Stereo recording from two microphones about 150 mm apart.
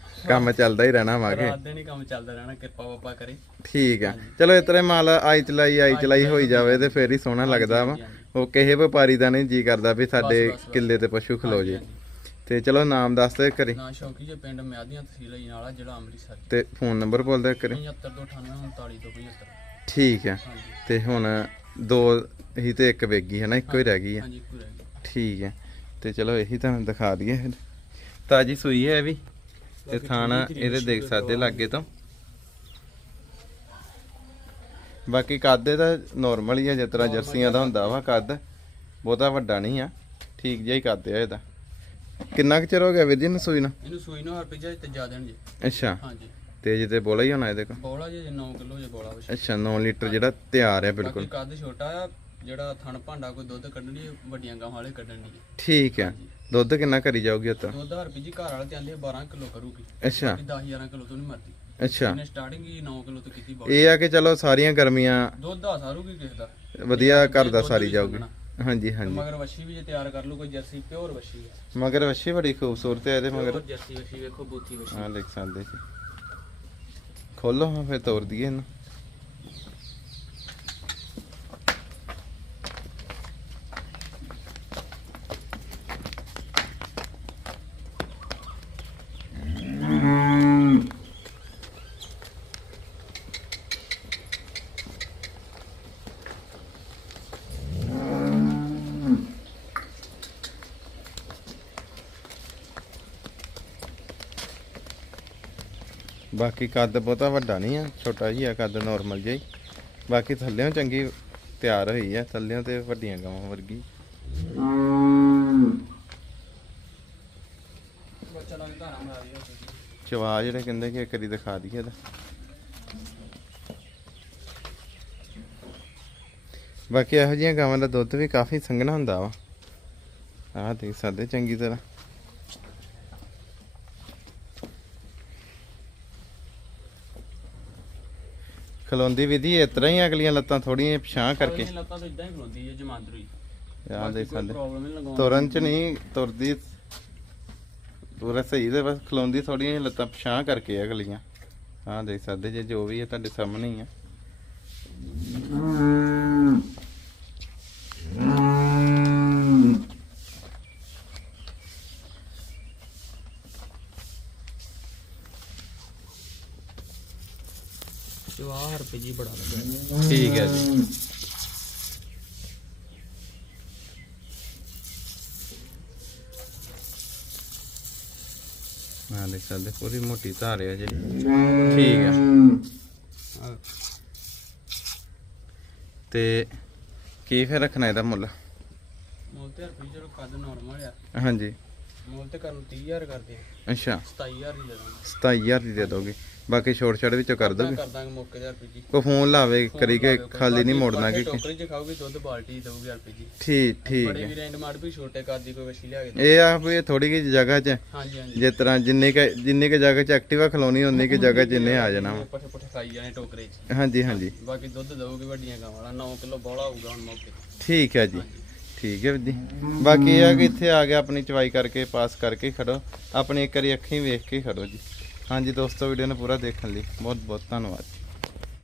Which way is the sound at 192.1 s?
Centre (ahead or behind).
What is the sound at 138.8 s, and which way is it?
A man's voice, 15° left (ahead or behind).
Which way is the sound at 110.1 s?
10° left (ahead or behind).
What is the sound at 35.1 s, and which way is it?
Speech, 10° left (ahead or behind).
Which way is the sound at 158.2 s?
65° right (ahead or behind).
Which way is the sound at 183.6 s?
15° left (ahead or behind).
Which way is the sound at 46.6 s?
15° left (ahead or behind).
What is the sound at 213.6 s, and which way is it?
Speech, 15° left (ahead or behind).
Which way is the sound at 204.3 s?
Centre (ahead or behind).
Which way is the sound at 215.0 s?
Centre (ahead or behind).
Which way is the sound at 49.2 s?
15° left (ahead or behind).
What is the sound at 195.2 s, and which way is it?
Speech, 20° left (ahead or behind).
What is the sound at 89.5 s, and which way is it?
Livestock, 45° left (ahead or behind).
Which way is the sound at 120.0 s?
15° left (ahead or behind).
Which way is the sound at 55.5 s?
15° left (ahead or behind).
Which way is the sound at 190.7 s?
10° left (ahead or behind).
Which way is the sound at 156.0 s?
90° right.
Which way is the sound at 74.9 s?
10° left (ahead or behind).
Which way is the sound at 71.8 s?
20° left (ahead or behind).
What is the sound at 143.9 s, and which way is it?
A man's voice, 15° left (ahead or behind).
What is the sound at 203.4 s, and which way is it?
Speech, 20° left (ahead or behind).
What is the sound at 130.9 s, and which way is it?
Speech, 20° left (ahead or behind).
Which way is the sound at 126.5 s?
20° left (ahead or behind).